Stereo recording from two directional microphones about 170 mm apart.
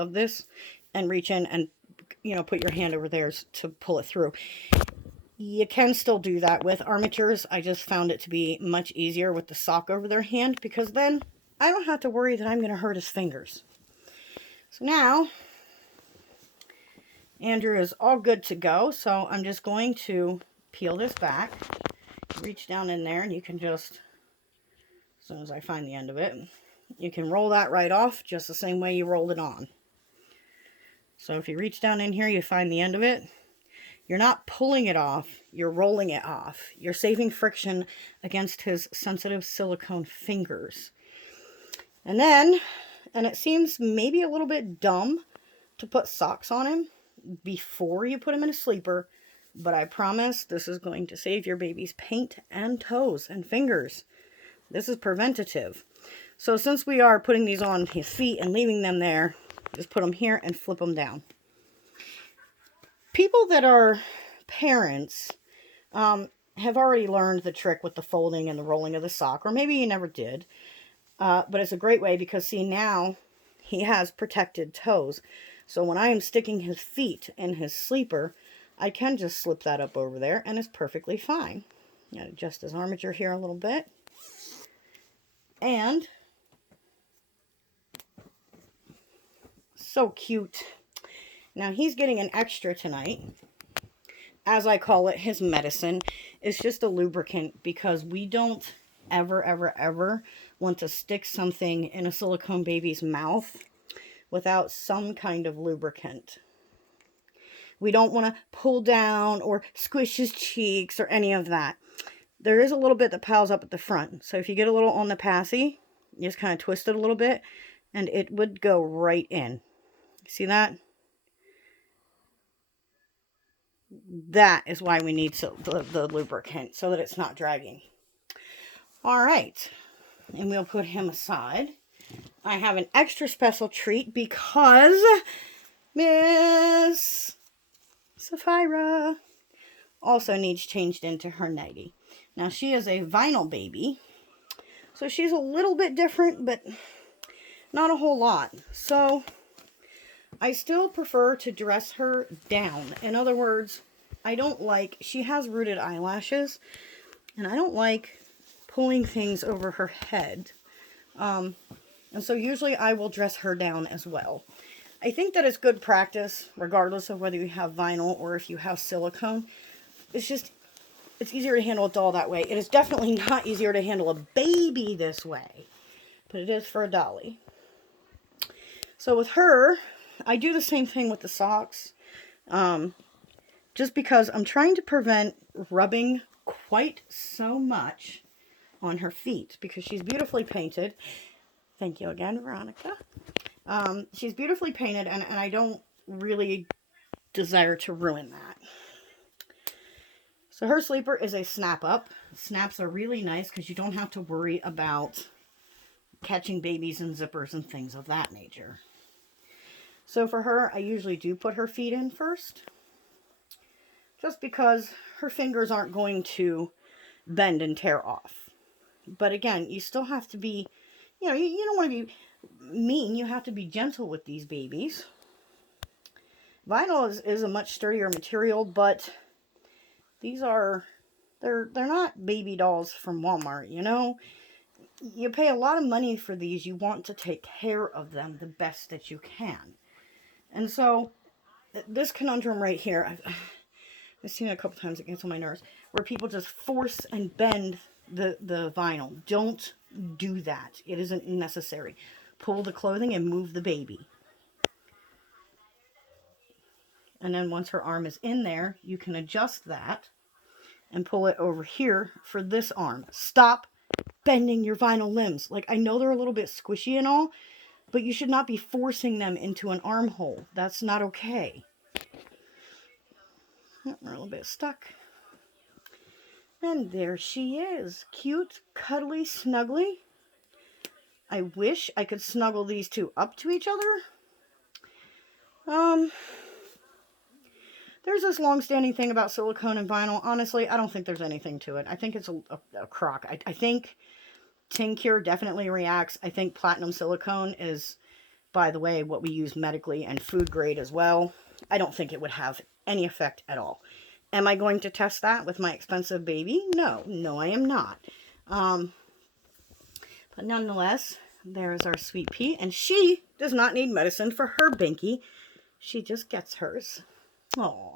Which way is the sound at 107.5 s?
30° right (ahead or behind).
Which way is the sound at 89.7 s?
30° right (ahead or behind).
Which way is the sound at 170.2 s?
20° right (ahead or behind).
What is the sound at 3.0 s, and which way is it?
Speech, 25° right (ahead or behind).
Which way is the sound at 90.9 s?
10° right (ahead or behind).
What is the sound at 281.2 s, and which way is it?
Speech, 20° right (ahead or behind).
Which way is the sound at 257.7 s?
35° right (ahead or behind).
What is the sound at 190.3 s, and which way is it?
Speech, 20° right (ahead or behind).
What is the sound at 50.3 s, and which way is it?
Speech, 15° right (ahead or behind).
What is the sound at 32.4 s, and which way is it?
Speech, 75° right (ahead or behind).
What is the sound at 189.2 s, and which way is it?
Speech, 60° right (ahead or behind).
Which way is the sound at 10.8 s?
30° right (ahead or behind).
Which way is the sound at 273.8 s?
20° right (ahead or behind).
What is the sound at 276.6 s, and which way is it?
Speech, 15° right (ahead or behind).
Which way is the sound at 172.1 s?
5° left (ahead or behind).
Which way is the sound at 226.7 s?
15° right (ahead or behind).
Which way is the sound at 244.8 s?
50° right (ahead or behind).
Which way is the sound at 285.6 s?
10° right (ahead or behind).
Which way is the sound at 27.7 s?
15° right (ahead or behind).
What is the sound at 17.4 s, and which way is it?
Speech, 40° right (ahead or behind).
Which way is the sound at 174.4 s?
35° right (ahead or behind).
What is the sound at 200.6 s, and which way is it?
Speech, 5° right (ahead or behind).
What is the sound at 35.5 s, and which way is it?
Speech, 45° right (ahead or behind).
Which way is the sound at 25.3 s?
35° right (ahead or behind).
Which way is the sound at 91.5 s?
25° right (ahead or behind).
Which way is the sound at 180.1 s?
40° right (ahead or behind).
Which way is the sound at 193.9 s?
20° right (ahead or behind).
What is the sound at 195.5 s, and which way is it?
Speech, 60° right (ahead or behind).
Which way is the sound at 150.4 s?
30° right (ahead or behind).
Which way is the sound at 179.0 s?
40° right (ahead or behind).